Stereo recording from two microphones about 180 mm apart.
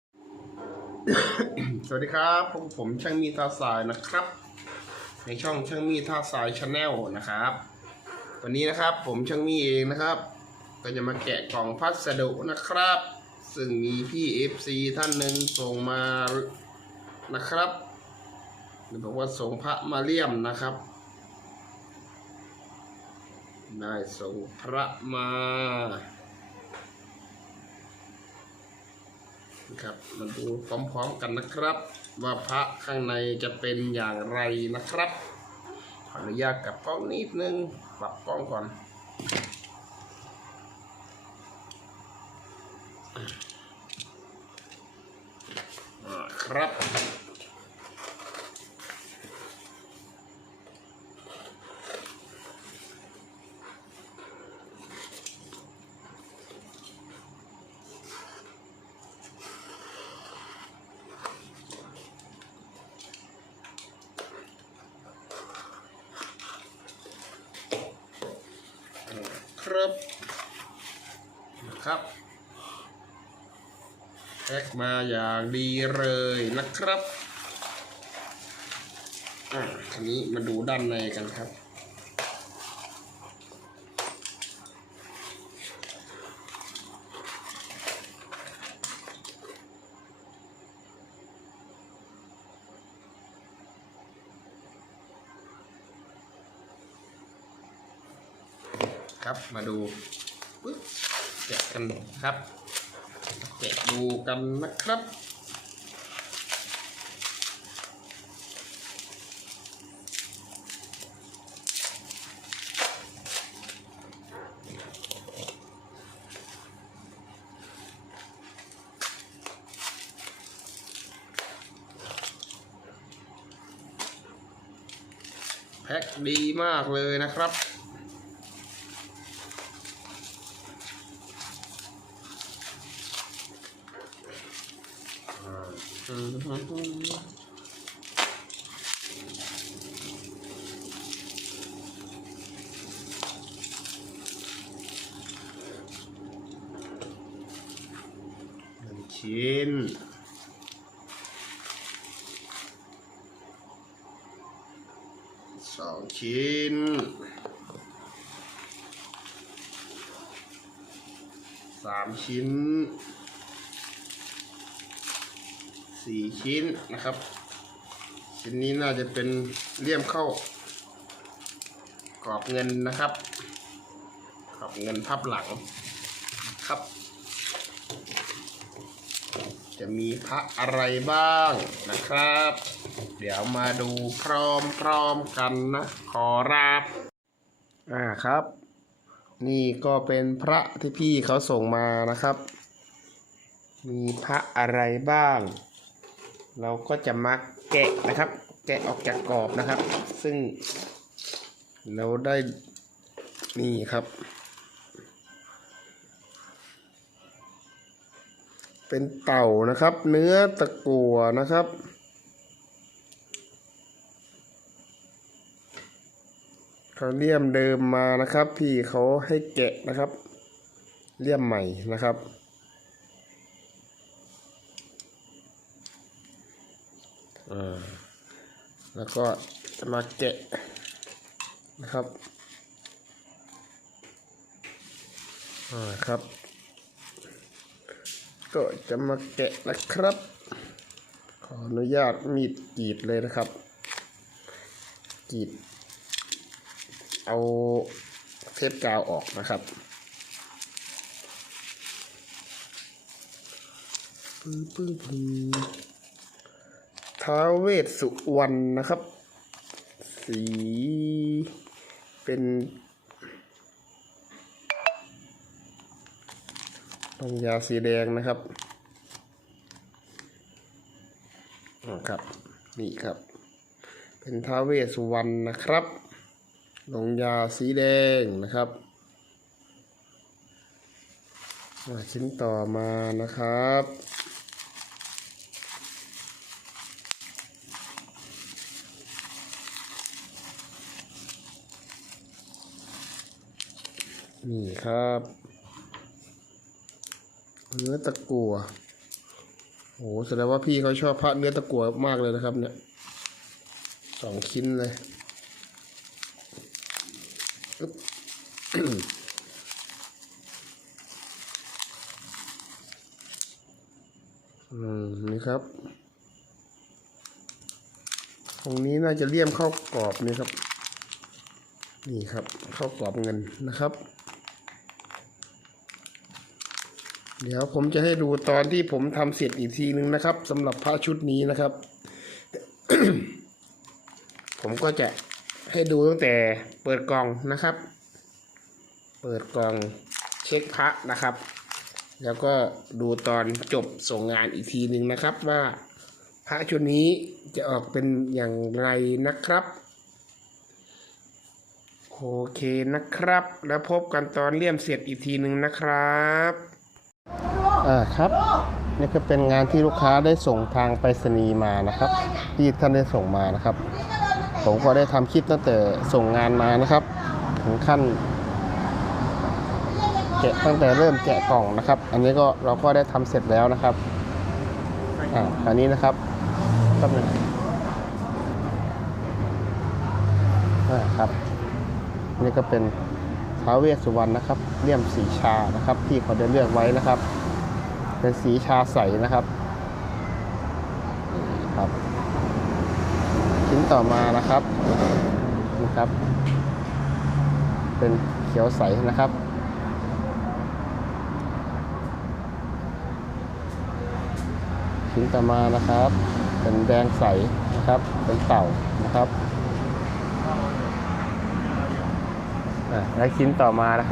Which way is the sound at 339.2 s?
15° left (ahead or behind).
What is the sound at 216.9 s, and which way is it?
Speech, 10° left (ahead or behind).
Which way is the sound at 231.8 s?
20° left (ahead or behind).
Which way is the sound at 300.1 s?
25° left (ahead or behind).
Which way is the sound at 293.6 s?
Centre (ahead or behind).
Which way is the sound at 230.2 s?
15° left (ahead or behind).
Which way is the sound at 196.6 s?
30° right (ahead or behind).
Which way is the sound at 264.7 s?
55° right (ahead or behind).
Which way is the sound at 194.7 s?
15° right (ahead or behind).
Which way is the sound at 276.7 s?
5° left (ahead or behind).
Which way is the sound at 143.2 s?
5° right (ahead or behind).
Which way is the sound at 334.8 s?
25° left (ahead or behind).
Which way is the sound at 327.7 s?
25° left (ahead or behind).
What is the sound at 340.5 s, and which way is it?
Speech, 20° left (ahead or behind).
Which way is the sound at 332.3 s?
40° left (ahead or behind).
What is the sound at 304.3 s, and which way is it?
Speech, 25° left (ahead or behind).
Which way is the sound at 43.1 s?
Centre (ahead or behind).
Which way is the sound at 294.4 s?
10° left (ahead or behind).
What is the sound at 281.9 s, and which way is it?
Speech, 15° left (ahead or behind).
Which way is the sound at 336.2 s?
10° left (ahead or behind).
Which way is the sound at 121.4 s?
Centre (ahead or behind).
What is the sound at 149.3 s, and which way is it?
Speech, 10° left (ahead or behind).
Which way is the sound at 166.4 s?
5° left (ahead or behind).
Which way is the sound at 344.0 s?
25° left (ahead or behind).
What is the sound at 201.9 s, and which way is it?
Speech, 30° right (ahead or behind).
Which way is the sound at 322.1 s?
15° left (ahead or behind).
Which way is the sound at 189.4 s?
25° left (ahead or behind).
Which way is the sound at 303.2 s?
Centre (ahead or behind).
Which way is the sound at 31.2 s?
Centre (ahead or behind).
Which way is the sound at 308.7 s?
20° left (ahead or behind).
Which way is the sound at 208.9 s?
15° left (ahead or behind).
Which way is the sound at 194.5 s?
Centre (ahead or behind).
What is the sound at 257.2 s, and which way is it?
Speech, 10° left (ahead or behind).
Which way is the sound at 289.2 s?
10° left (ahead or behind).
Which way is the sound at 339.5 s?
25° left (ahead or behind).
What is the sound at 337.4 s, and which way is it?
Speech, 25° left (ahead or behind).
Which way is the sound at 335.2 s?
10° left (ahead or behind).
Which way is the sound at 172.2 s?
Centre (ahead or behind).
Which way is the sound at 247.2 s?
20° left (ahead or behind).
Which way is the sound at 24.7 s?
Centre (ahead or behind).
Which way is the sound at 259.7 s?
10° left (ahead or behind).